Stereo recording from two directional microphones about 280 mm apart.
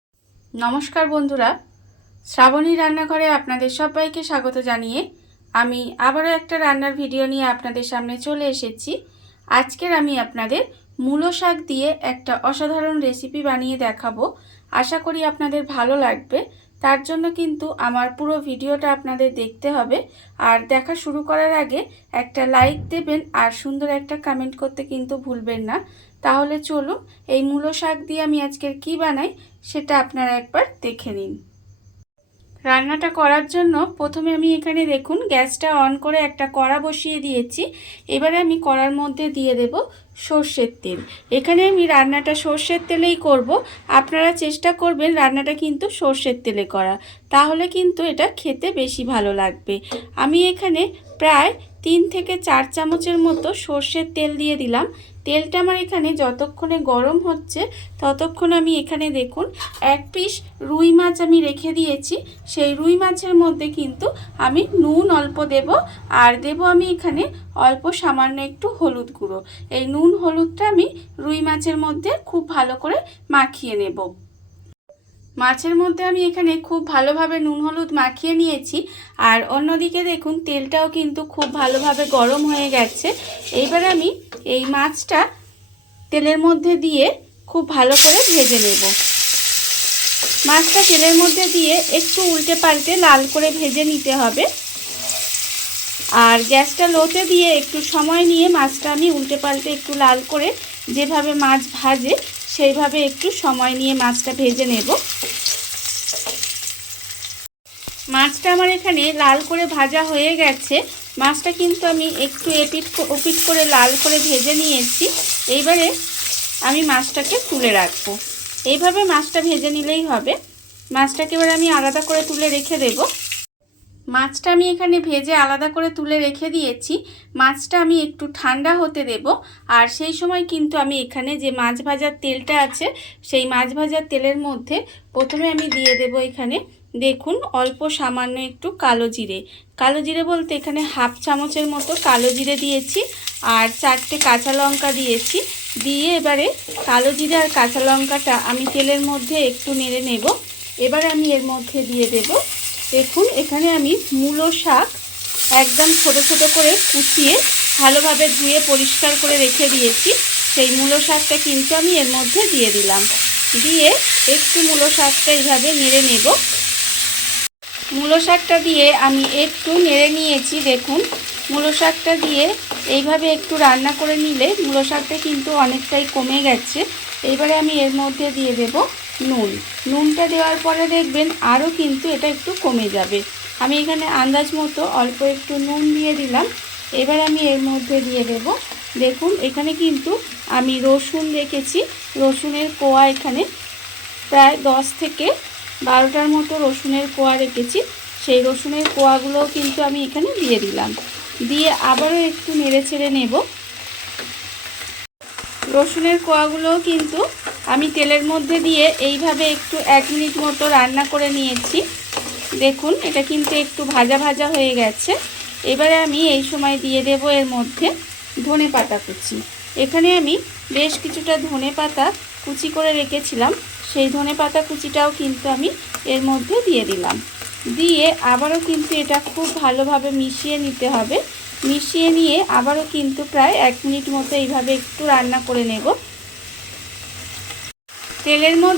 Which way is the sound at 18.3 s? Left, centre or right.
Centre.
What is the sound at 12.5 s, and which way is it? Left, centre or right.
A woman's voice, centre.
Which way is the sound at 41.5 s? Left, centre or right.
Centre.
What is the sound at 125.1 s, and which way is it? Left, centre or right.
A woman's voice, centre.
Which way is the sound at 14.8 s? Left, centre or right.
Centre.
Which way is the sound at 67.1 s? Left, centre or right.
Centre.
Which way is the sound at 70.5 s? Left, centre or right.
Centre.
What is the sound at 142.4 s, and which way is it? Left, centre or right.
A woman's voice, centre.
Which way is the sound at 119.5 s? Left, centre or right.
Centre.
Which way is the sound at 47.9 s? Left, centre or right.
Centre.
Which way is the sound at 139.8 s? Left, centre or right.
Left.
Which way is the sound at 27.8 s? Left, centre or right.
Centre.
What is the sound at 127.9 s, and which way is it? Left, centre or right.
A woman's voice, centre.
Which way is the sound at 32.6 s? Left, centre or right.
Centre.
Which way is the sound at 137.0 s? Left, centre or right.
Centre.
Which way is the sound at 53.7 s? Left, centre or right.
Left.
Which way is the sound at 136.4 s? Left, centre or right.
Left.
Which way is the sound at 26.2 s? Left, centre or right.
Centre.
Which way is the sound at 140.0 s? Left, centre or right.
Centre.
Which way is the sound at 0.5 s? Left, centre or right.
Centre.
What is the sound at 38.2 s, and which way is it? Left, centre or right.
A woman's voice, left.